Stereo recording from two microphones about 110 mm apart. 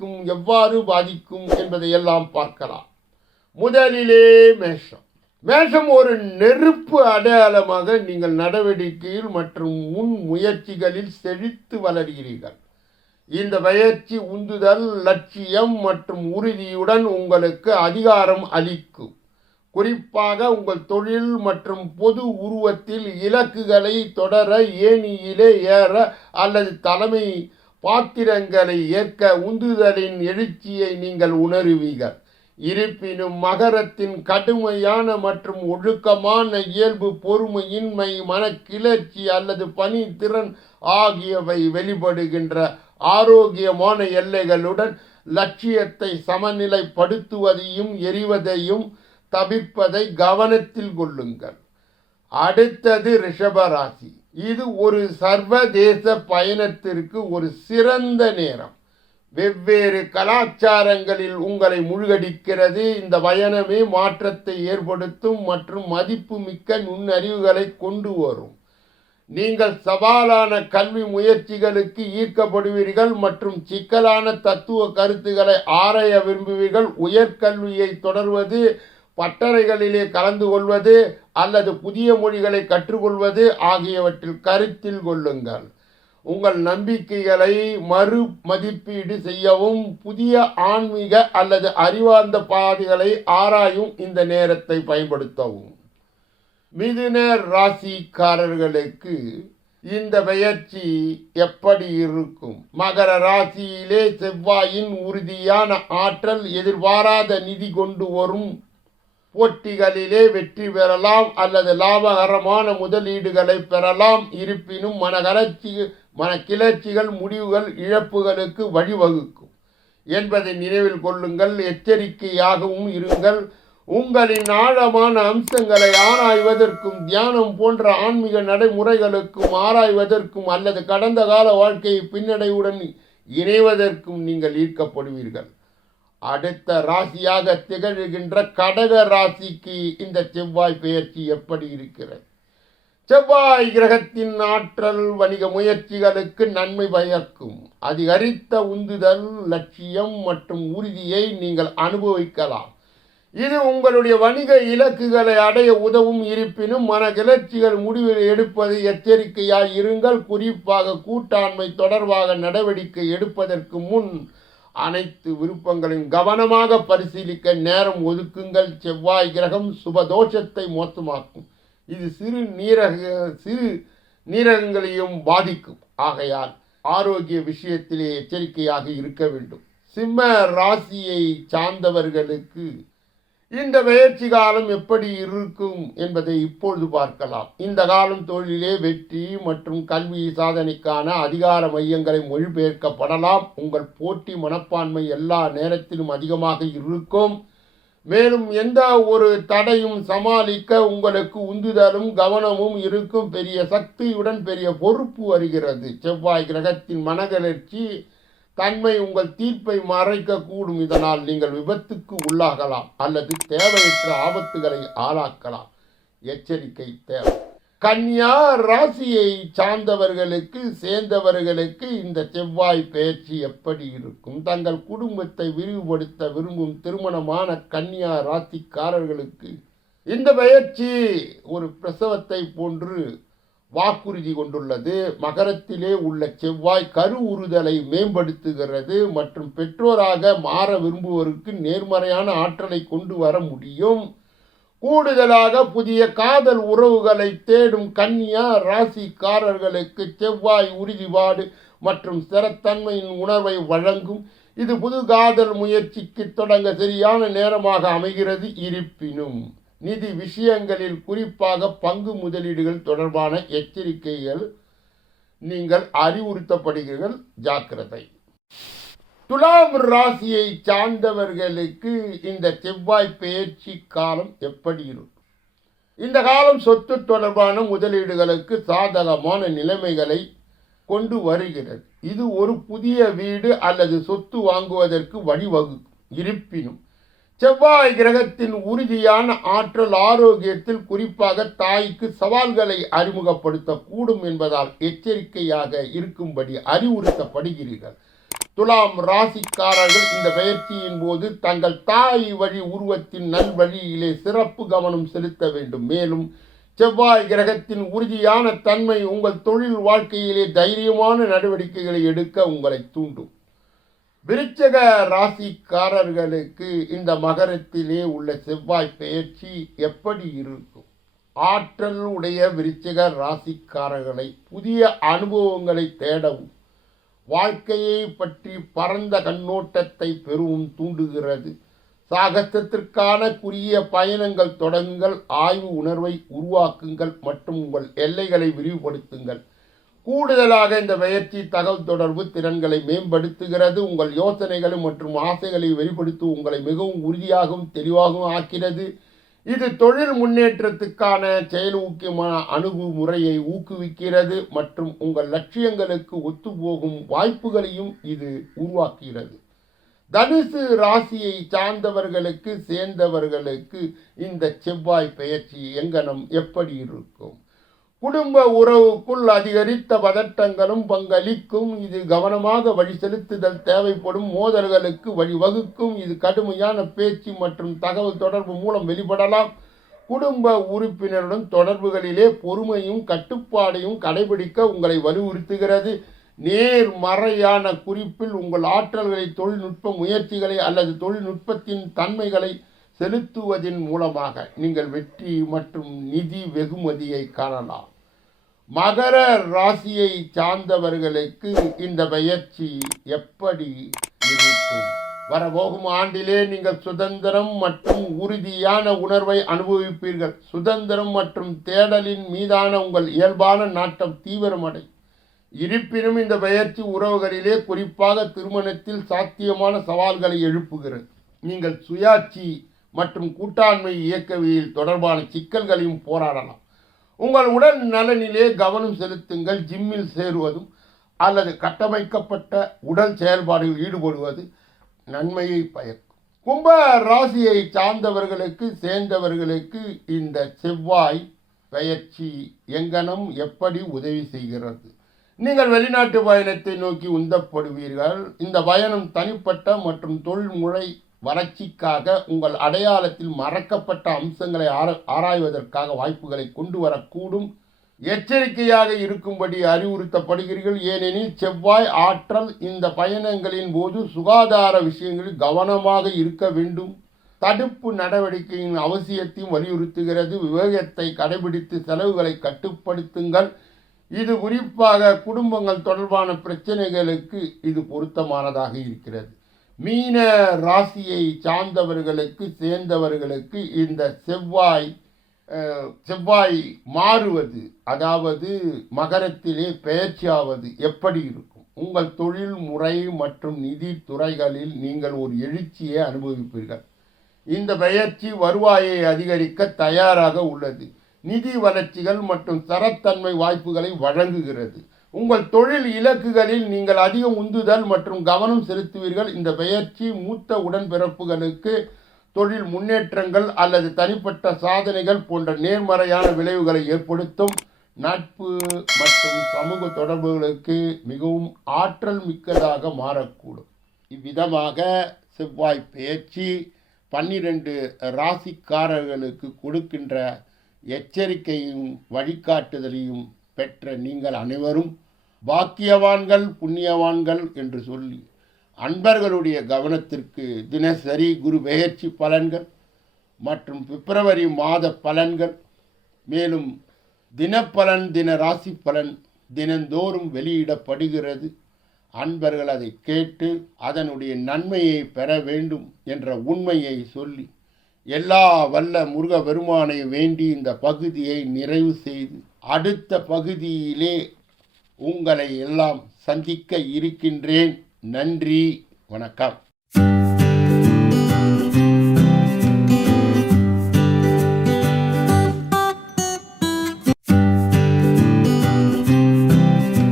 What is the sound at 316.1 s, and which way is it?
Speech, 15° left (ahead or behind).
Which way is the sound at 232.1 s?
5° left (ahead or behind).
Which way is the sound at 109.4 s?
5° left (ahead or behind).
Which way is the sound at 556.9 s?
5° right (ahead or behind).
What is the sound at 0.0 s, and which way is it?
A man's voice, centre (ahead or behind).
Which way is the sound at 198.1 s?
5° left (ahead or behind).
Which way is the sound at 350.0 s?
15° left (ahead or behind).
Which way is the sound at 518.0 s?
10° left (ahead or behind).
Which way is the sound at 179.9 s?
5° left (ahead or behind).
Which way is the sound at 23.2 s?
5° left (ahead or behind).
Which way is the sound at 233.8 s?
Centre (ahead or behind).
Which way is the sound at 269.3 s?
15° left (ahead or behind).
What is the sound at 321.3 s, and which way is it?
Speech, 15° left (ahead or behind).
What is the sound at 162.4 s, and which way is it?
A man's voice, centre (ahead or behind).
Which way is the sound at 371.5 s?
15° left (ahead or behind).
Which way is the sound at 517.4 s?
Centre (ahead or behind).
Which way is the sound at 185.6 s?
5° left (ahead or behind).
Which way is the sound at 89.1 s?
5° left (ahead or behind).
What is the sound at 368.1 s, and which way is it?
Speech, 10° left (ahead or behind).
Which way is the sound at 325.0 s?
10° left (ahead or behind).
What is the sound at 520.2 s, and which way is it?
Speech, 15° left (ahead or behind).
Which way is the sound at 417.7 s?
15° left (ahead or behind).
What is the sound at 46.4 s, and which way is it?
Speech, centre (ahead or behind).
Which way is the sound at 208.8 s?
5° left (ahead or behind).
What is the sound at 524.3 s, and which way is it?
Speech, centre (ahead or behind).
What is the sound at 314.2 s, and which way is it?
Speech, 15° left (ahead or behind).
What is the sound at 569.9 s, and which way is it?
Music, centre (ahead or behind).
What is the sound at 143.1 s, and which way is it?
A man's voice, 5° left (ahead or behind).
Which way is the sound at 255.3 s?
Centre (ahead or behind).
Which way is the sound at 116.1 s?
Centre (ahead or behind).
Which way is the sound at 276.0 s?
15° left (ahead or behind).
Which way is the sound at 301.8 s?
15° left (ahead or behind).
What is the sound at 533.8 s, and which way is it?
Speech, 5° right (ahead or behind).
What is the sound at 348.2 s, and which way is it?
Speech, 15° left (ahead or behind).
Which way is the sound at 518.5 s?
Centre (ahead or behind).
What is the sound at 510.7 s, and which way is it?
Speech, 10° left (ahead or behind).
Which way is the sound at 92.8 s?
Centre (ahead or behind).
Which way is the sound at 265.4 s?
Centre (ahead or behind).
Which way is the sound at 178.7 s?
10° right (ahead or behind).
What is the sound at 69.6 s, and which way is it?
Speech, 5° left (ahead or behind).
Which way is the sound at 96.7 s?
5° left (ahead or behind).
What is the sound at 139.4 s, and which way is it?
A man's voice, 5° left (ahead or behind).